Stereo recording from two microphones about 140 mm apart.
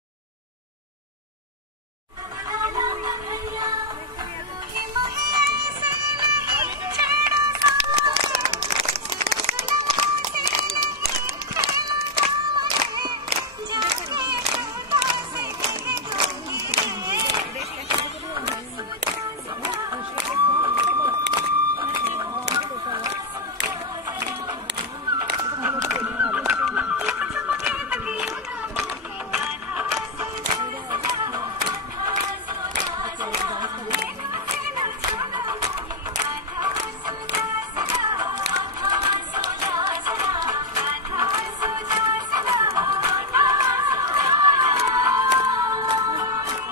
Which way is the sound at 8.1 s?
50° right (ahead or behind).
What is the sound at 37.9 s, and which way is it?
Music, 30° right (ahead or behind).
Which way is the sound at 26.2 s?
10° right (ahead or behind).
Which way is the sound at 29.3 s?
5° right (ahead or behind).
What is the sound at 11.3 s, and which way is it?
Cat, 20° right (ahead or behind).